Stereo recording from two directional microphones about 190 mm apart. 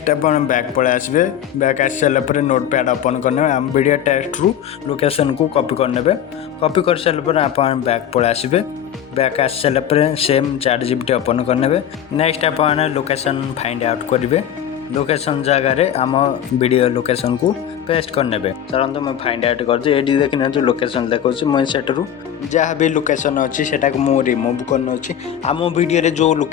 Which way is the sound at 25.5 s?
30° left (ahead or behind).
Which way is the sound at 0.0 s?
45° left (ahead or behind).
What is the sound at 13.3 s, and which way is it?
Speech, 35° left (ahead or behind).